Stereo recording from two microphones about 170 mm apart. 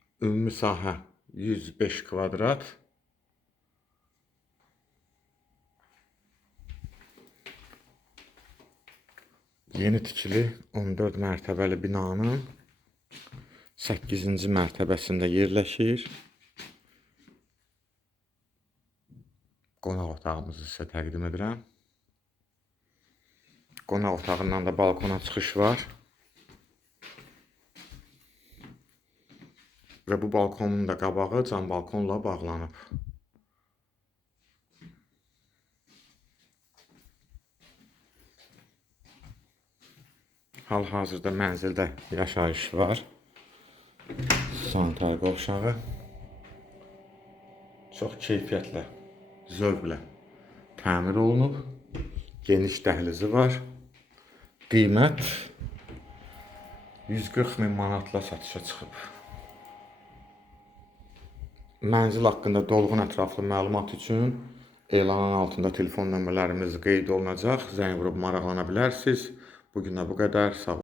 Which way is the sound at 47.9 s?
5° right (ahead or behind).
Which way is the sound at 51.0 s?
20° right (ahead or behind).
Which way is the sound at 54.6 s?
30° right (ahead or behind).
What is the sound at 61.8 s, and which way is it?
Speech, 30° right (ahead or behind).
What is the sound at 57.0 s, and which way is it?
Speech, 15° right (ahead or behind).